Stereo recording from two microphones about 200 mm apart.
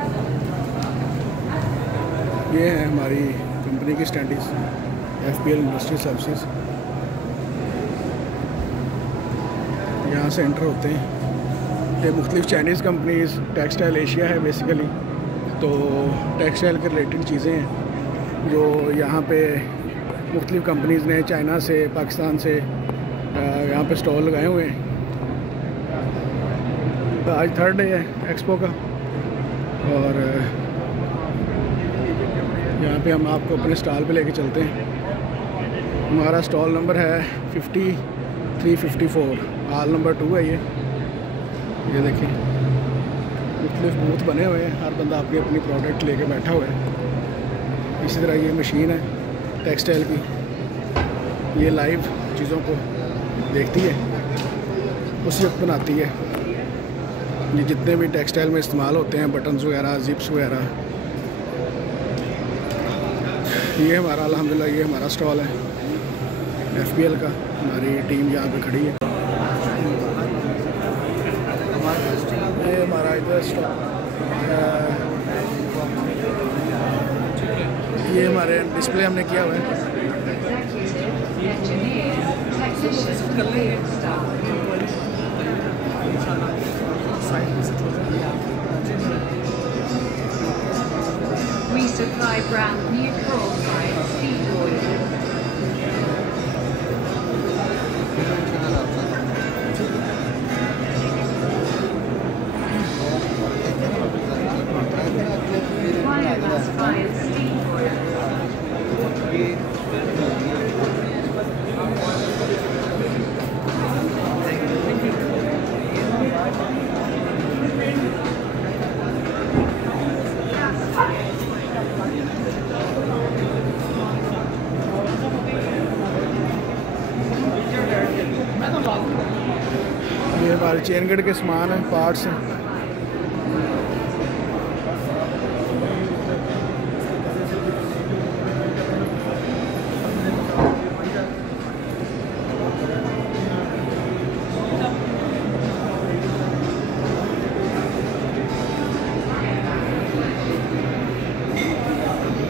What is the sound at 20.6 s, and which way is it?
Speech, 25° right (ahead or behind).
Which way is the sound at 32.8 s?
25° right (ahead or behind).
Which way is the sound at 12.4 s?
30° right (ahead or behind).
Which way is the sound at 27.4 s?
15° right (ahead or behind).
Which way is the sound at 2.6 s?
15° right (ahead or behind).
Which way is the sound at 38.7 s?
25° right (ahead or behind).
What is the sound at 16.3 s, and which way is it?
Speech, 30° right (ahead or behind).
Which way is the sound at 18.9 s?
25° right (ahead or behind).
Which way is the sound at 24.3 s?
25° right (ahead or behind).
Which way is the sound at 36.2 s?
25° right (ahead or behind).